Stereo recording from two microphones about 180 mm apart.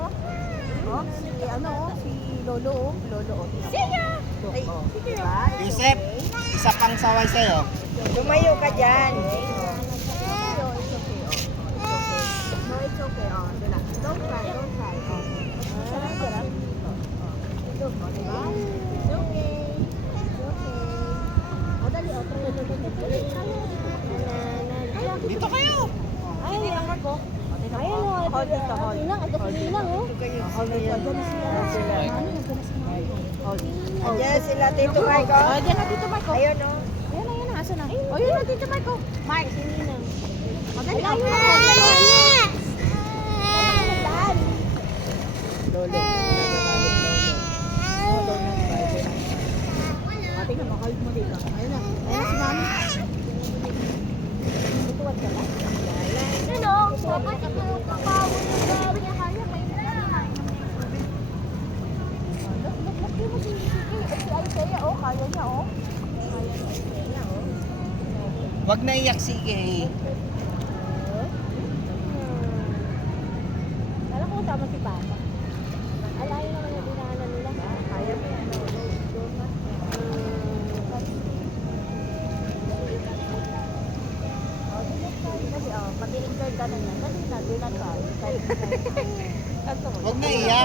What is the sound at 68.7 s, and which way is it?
Speech, 50° right (ahead or behind).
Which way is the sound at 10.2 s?
15° left (ahead or behind).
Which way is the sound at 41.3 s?
15° left (ahead or behind).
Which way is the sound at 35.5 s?
5° left (ahead or behind).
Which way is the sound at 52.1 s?
15° left (ahead or behind).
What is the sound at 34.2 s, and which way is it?
Speech, 40° left (ahead or behind).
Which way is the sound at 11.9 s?
15° left (ahead or behind).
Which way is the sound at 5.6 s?
40° right (ahead or behind).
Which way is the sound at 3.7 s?
10° left (ahead or behind).